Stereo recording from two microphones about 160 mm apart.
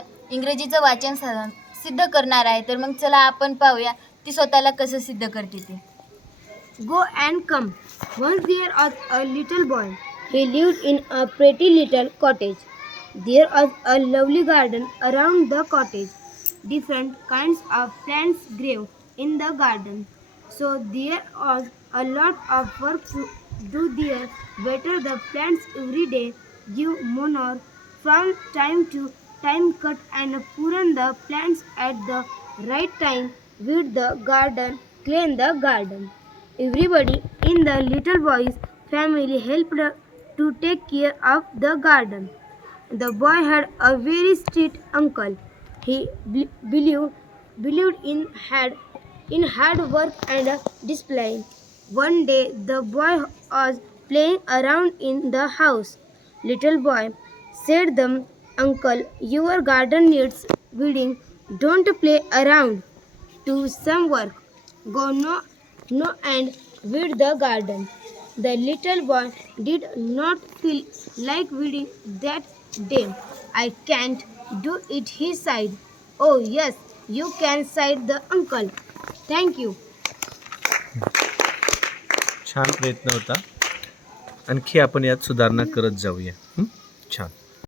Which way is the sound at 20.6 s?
45° right (ahead or behind).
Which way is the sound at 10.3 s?
40° right (ahead or behind).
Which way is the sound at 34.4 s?
40° right (ahead or behind).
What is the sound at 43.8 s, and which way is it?
A woman's voice, 10° right (ahead or behind).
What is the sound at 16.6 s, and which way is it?
A child's voice, 50° right (ahead or behind).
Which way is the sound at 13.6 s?
35° right (ahead or behind).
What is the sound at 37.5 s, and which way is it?
A woman's voice, 5° right (ahead or behind).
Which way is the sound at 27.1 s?
30° right (ahead or behind).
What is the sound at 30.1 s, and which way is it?
A child's voice, 45° right (ahead or behind).